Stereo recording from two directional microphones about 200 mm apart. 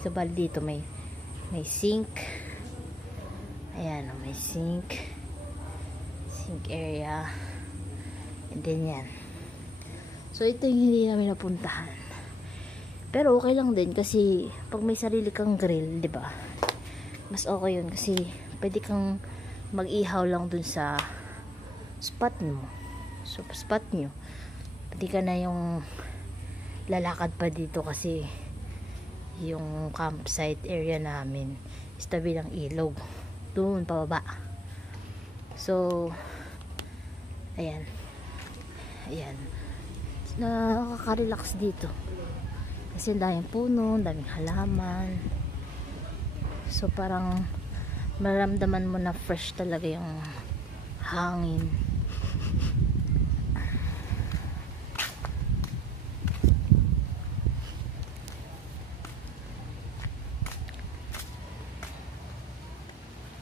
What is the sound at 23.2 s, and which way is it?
A woman's voice, centre (ahead or behind).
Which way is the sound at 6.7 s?
Centre (ahead or behind).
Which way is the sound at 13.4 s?
25° left (ahead or behind).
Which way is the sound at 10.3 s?
15° left (ahead or behind).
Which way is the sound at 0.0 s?
5° left (ahead or behind).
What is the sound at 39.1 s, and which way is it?
Speech, centre (ahead or behind).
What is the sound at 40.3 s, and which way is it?
A woman's voice, 5° left (ahead or behind).